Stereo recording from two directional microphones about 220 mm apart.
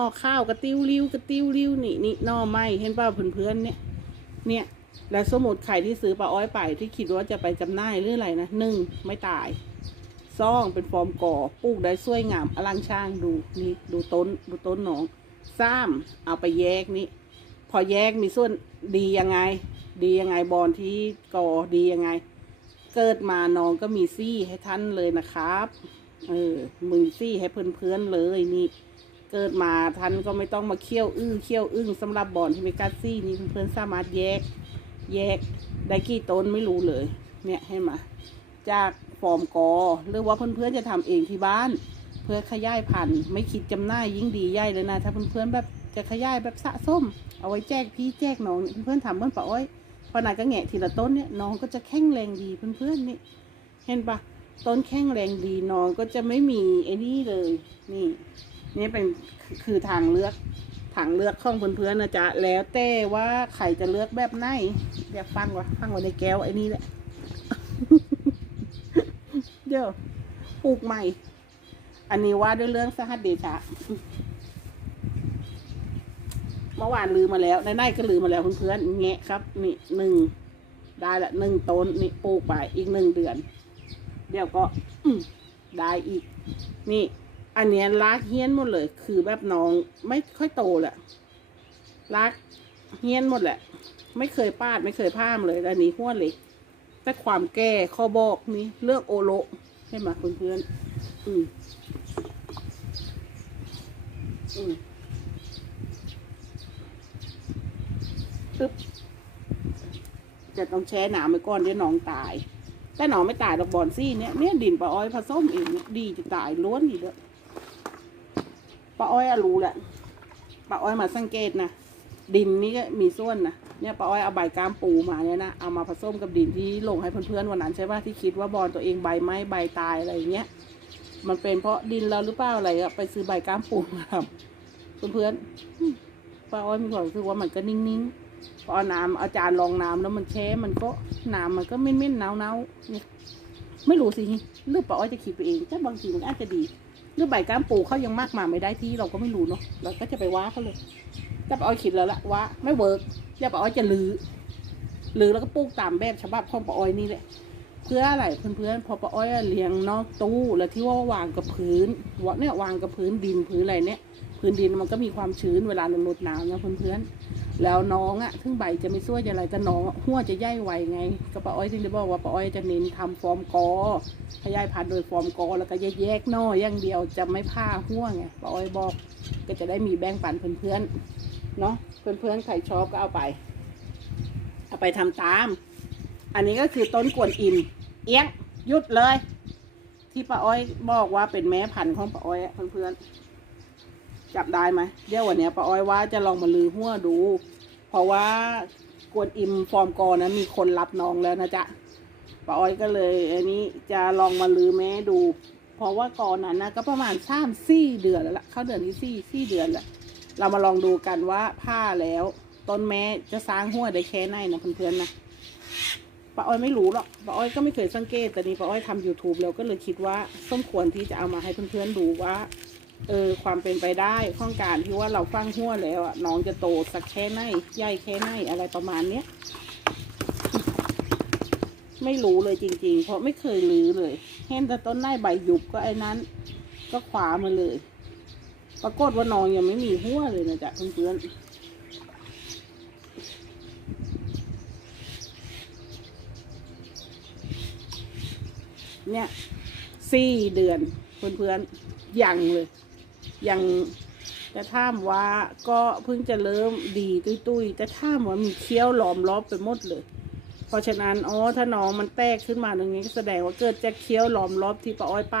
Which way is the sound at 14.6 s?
20° right (ahead or behind).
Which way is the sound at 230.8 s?
10° right (ahead or behind).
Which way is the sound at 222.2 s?
25° right (ahead or behind).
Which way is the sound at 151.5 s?
25° right (ahead or behind).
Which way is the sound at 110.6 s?
20° right (ahead or behind).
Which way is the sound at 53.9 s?
25° right (ahead or behind).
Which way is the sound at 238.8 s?
20° right (ahead or behind).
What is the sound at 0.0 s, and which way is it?
Speech, 25° right (ahead or behind).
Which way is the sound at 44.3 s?
20° right (ahead or behind).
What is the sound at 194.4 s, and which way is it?
Speech, 15° right (ahead or behind).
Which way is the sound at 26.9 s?
20° right (ahead or behind).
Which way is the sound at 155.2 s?
25° right (ahead or behind).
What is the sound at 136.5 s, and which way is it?
Speech, 25° right (ahead or behind).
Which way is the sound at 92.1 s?
25° right (ahead or behind).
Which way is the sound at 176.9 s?
20° right (ahead or behind).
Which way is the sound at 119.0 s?
20° right (ahead or behind).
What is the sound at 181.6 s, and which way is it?
A woman's voice, 35° right (ahead or behind).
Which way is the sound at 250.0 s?
25° right (ahead or behind).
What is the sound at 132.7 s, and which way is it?
Speech, 25° right (ahead or behind).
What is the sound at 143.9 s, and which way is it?
Speech, 25° right (ahead or behind).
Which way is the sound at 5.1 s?
25° right (ahead or behind).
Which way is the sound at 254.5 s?
25° right (ahead or behind).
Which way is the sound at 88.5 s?
25° right (ahead or behind).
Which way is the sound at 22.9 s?
20° right (ahead or behind).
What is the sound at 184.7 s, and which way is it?
Speech, 35° right (ahead or behind).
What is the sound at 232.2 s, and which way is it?
Speech, 30° right (ahead or behind).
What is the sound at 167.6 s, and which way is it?
Speech, 20° right (ahead or behind).